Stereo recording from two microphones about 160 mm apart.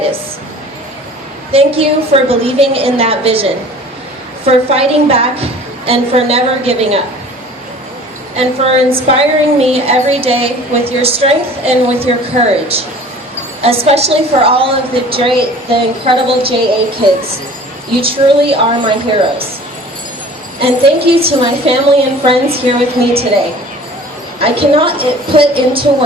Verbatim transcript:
Thank you for believing in that vision, for fighting back, and for never giving up, and for inspiring me every day with your strength and with your courage, especially for all of the, the incredible J A kids. You truly are my heroes. And thank you to my family and friends here with me today. I cannot put into words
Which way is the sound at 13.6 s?
40° right (ahead or behind).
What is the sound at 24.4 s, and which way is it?
A woman's voice, 35° right (ahead or behind).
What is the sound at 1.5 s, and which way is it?
A woman's voice, 35° right (ahead or behind).